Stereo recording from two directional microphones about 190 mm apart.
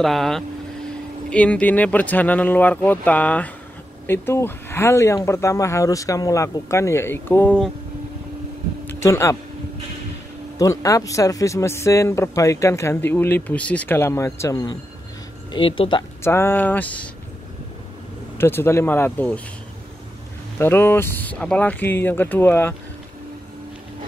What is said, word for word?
Intinya perjalanan luar kota itu hal yang pertama harus kamu lakukan yaitu tune up. Tune up, servis mesin, perbaikan, ganti uli, busi segala macam. Itu tak cas dua juta lima ratus ribu. Terus apalagi yang kedua,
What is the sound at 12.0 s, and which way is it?
Speech, 15° left (ahead or behind).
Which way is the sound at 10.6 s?
15° left (ahead or behind).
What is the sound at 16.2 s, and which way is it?
Speech, 10° left (ahead or behind).